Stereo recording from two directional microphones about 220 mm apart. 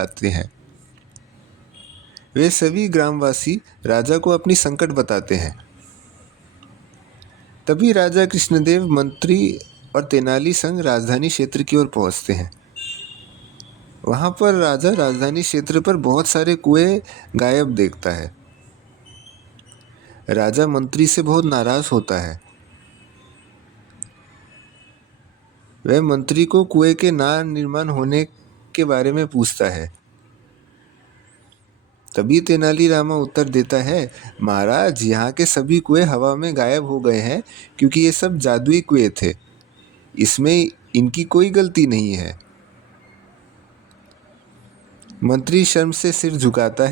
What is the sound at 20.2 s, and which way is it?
A man's voice, 45° right (ahead or behind).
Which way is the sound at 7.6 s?
45° right (ahead or behind).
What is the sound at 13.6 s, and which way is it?
Speech, 45° right (ahead or behind).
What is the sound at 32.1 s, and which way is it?
Speech, 45° right (ahead or behind).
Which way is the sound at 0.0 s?
45° right (ahead or behind).